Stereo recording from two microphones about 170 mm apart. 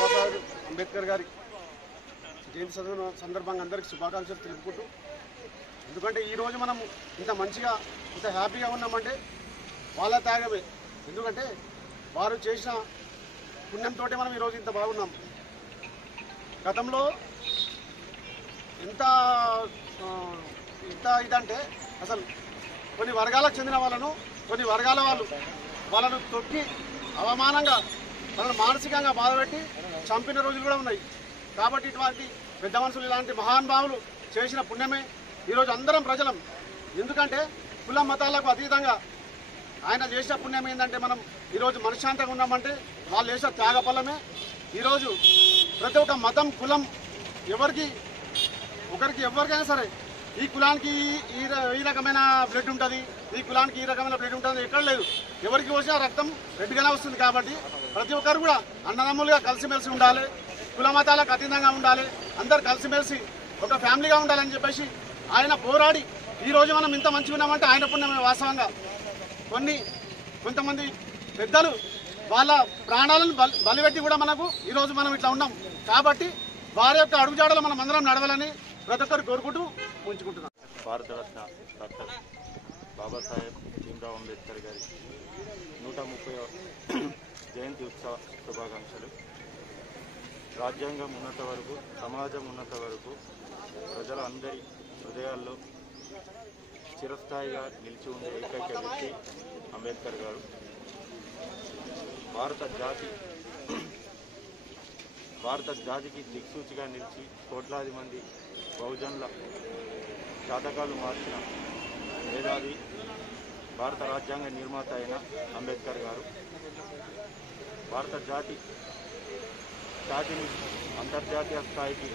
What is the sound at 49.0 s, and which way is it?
Speech, 30° left (ahead or behind).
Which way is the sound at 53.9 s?
Centre (ahead or behind).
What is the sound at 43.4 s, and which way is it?
A man's voice, centre (ahead or behind).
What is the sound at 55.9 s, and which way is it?
A man's voice, centre (ahead or behind).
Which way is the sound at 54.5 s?
25° left (ahead or behind).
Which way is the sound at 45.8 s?
Centre (ahead or behind).